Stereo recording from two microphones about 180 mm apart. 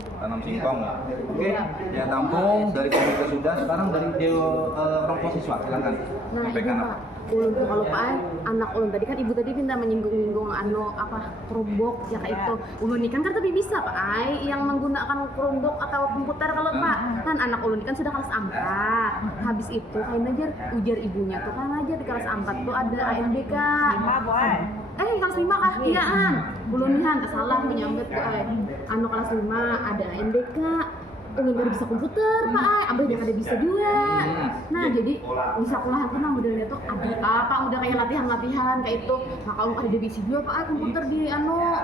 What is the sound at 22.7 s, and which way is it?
A woman's voice, 10° left (ahead or behind).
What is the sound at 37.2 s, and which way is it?
A woman's voice, 20° left (ahead or behind).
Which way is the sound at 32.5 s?
20° left (ahead or behind).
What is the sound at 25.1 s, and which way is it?
A woman's voice, 15° left (ahead or behind).